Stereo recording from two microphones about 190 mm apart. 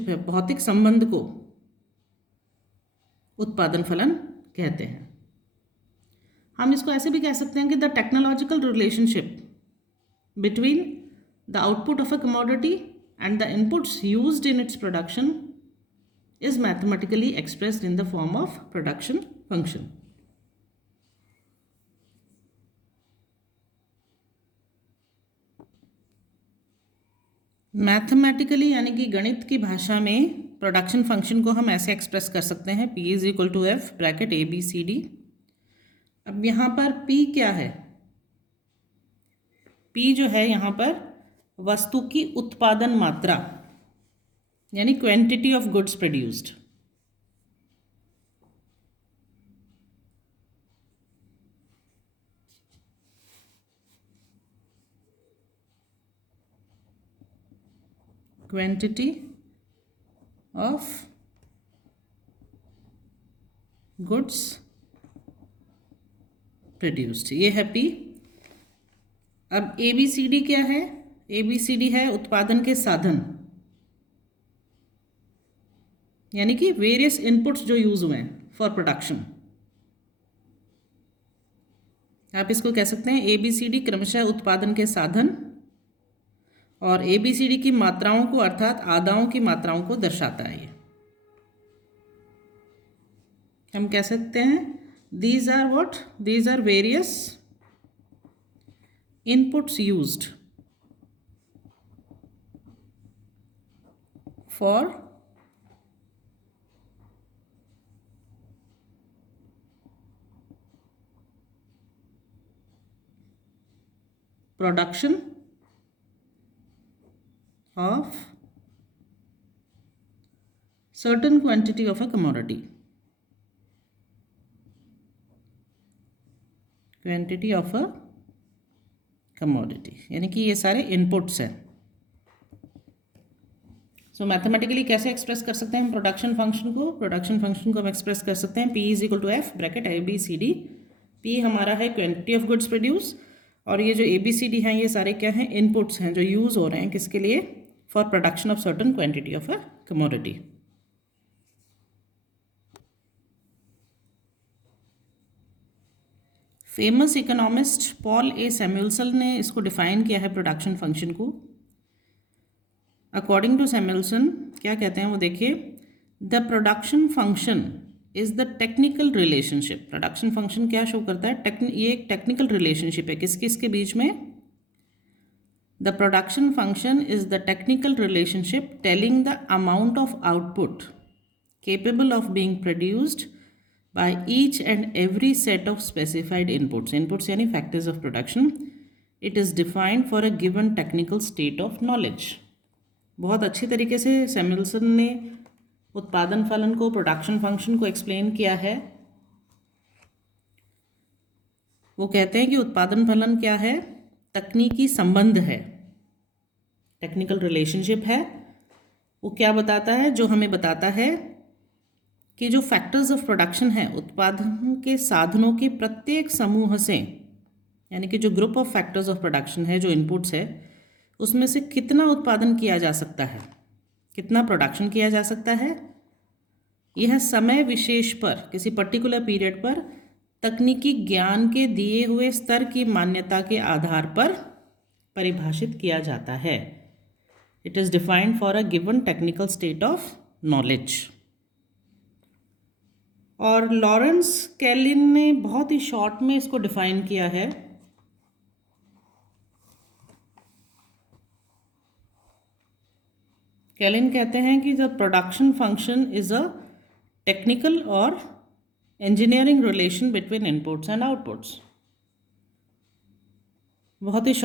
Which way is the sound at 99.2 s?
65° right (ahead or behind).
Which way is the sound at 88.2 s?
55° right (ahead or behind).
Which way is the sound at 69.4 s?
55° right (ahead or behind).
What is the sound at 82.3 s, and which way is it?
Speech, 60° right (ahead or behind).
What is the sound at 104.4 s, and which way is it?
Speech, 55° right (ahead or behind).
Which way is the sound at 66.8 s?
60° right (ahead or behind).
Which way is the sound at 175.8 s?
50° right (ahead or behind).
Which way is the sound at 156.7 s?
50° right (ahead or behind).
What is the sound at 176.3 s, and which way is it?
A woman's voice, 55° right (ahead or behind).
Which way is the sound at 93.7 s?
55° right (ahead or behind).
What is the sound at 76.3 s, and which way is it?
Speech, 55° right (ahead or behind).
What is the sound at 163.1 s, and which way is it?
Speech, 50° right (ahead or behind).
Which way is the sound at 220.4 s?
45° right (ahead or behind).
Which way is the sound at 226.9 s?
50° right (ahead or behind).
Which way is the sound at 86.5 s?
55° right (ahead or behind).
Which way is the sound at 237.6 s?
40° right (ahead or behind).